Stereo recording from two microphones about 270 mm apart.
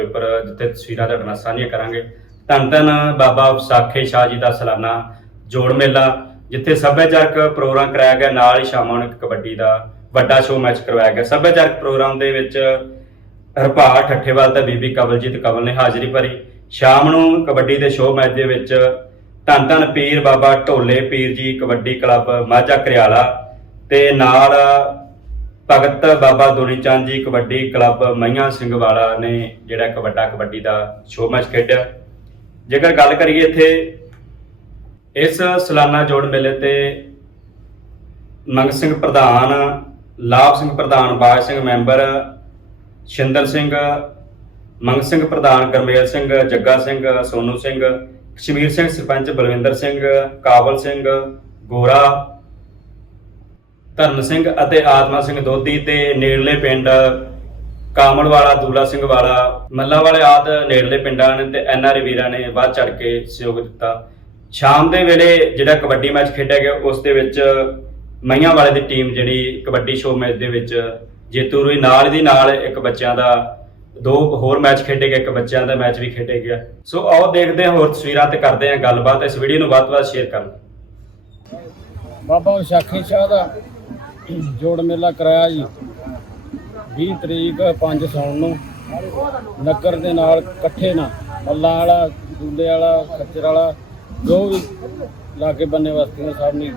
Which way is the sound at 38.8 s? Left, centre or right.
Centre.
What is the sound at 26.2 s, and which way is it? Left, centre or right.
Speech, centre.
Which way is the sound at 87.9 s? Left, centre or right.
Left.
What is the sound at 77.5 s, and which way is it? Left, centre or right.
A man's voice, centre.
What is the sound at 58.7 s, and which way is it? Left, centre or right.
A man's voice, centre.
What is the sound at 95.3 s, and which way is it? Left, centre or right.
Speech, left.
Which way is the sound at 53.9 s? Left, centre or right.
Centre.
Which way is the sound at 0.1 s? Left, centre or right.
Centre.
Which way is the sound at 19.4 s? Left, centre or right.
Centre.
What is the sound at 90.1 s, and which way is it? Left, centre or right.
Speech, left.